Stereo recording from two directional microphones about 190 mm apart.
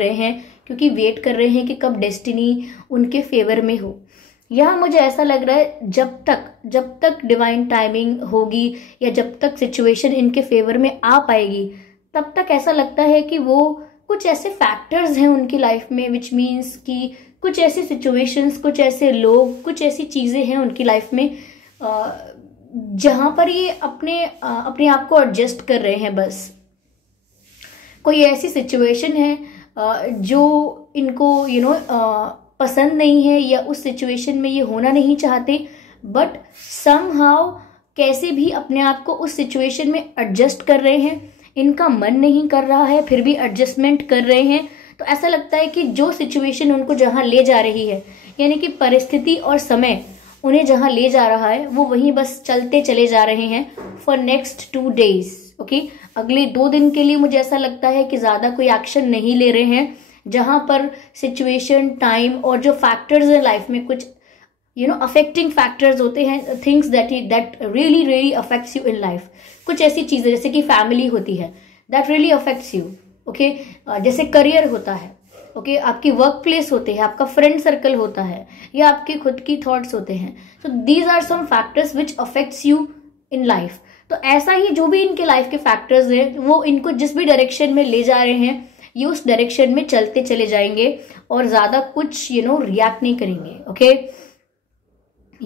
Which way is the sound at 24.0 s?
40° left (ahead or behind).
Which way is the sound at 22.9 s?
45° left (ahead or behind).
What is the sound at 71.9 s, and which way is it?
A woman's voice, 40° left (ahead or behind).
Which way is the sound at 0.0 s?
40° left (ahead or behind).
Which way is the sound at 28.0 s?
45° left (ahead or behind).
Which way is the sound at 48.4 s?
45° left (ahead or behind).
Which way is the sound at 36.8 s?
40° left (ahead or behind).